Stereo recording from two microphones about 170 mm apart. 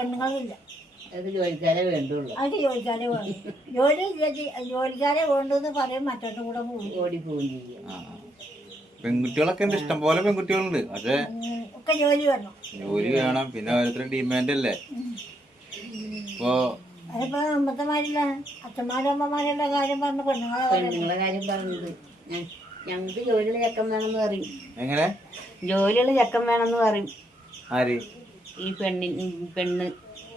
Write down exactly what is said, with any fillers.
പെണ്ണുങ്ങളില്ല. അത് ജോലിക്കാരെ വേണ്ടുള്ളൂ. അത് ജോലിക്കാരെ വേണ്ടു. ജോലി ജോലിക്കാരെ വേണ്ടെന്ന് പറയും, മറ്റോട്ടും കൂടെ ഓടിപ്പോവും ചെയ്യും. പെൺകുട്ടികളൊക്കെ ഉണ്ട്, ഇഷ്ടം പോലെ പെൺകുട്ടികളുണ്ട്. പക്ഷെ ഒക്കെ ജോലി വേണം, ജോലി വേണം. പിന്നെ ഓരോരുത്തരുടെ ഡിമാൻഡ് അല്ലേ. ഇപ്പൊ അതിപ്പോ അമ്പത്തമാരില്ല, അച്ഛന്മാരും അമ്മമാരുടെ കാര്യം പറഞ്ഞു, പെണ്ണുങ്ങളെ പെണ്ണുങ്ങളെ കാര്യം പറഞ്ഞത്. ഞങ്ങൾക്ക് ജോലിയുള്ള ചക്കൻ വേണമെന്ന് പറയും. എങ്ങനെ ജോലിയുള്ള ചക്കൻ വേണമെന്ന് പറയും? ആര്? ഈ പെണ്ണി പെണ്ണ്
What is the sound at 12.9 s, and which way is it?
A man's voice, 5° right (ahead or behind).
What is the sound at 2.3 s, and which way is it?
Speech, 25° left (ahead or behind).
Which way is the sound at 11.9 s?
25° left (ahead or behind).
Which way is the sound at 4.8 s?
20° left (ahead or behind).